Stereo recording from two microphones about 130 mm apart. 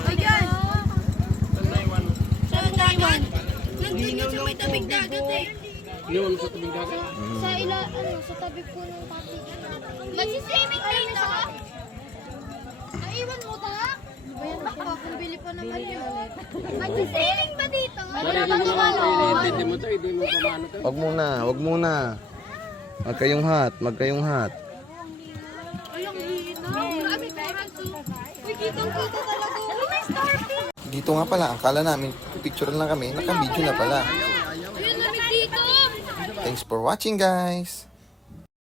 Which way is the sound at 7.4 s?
90° right.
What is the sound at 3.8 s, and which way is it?
Speech, 75° right (ahead or behind).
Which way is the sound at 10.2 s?
75° right (ahead or behind).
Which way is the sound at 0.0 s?
10° right (ahead or behind).